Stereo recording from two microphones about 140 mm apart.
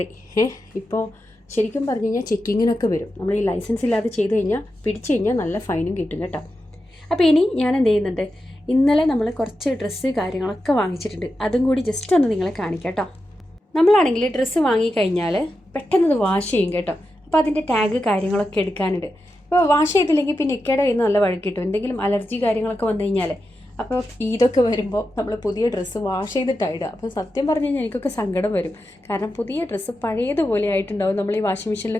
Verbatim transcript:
ഏ ഇപ്പോൾ ശരിക്കും പറഞ്ഞു കഴിഞ്ഞാൽ ചെക്കിങ്ങിനൊക്കെ വരും. നമ്മൾ ഈ ലൈസൻസ് ഇല്ലാതെ ചെയ്ത് കഴിഞ്ഞാൽ പിടിച്ചു കഴിഞ്ഞാൽ നല്ല ഫൈനും കിട്ടും കേട്ടോ. അപ്പോൾ ഇനി ഞാൻ എന്ത് ചെയ്യുന്നുണ്ട്, ഇന്നലെ നമ്മൾ കുറച്ച് ഡ്രസ്സ് കാര്യങ്ങളൊക്കെ വാങ്ങിച്ചിട്ടുണ്ട്, അതും കൂടി ജസ്റ്റ് ഒന്ന് നിങ്ങളെ കാണിക്കാം കേട്ടോ. നമ്മളാണെങ്കിൽ ഡ്രസ്സ് വാങ്ങിക്കഴിഞ്ഞാൽ പെട്ടെന്നത് വാഷ് ചെയ്യും കേട്ടോ. അപ്പോൾ അതിൻ്റെ ടാഗ് കാര്യങ്ങളൊക്കെ എടുക്കാനുണ്ട്. അപ്പോൾ വാഷ് ചെയ്തില്ലെങ്കിൽ പിന്നെ ഇക്കയുടെ കയ്യിൽ നിന്ന് നല്ല വഴക്ക് കിട്ടും, എന്തെങ്കിലും അലർജി കാര്യങ്ങളൊക്കെ വന്നു കഴിഞ്ഞാൽ. അപ്പോൾ ഇതൊക്കെ വരുമ്പോൾ നമ്മൾ പുതിയ ഡ്രസ്സ് വാഷ് ചെയ്തിട്ടായിടുക. അപ്പോൾ സത്യം പറഞ്ഞു കഴിഞ്ഞാൽ എനിക്കൊക്കെ സങ്കടം വരും, കാരണം പുതിയ ഡ്രസ്സ് പഴയതുപോലെ ആയിട്ടുണ്ടാവും നമ്മൾ ഈ വാഷിംഗ് മെഷീനിൽ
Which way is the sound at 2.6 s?
25° left (ahead or behind).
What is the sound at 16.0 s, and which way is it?
A woman's voice, 10° left (ahead or behind).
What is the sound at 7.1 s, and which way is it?
A woman's voice, 5° left (ahead or behind).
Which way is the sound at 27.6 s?
15° left (ahead or behind).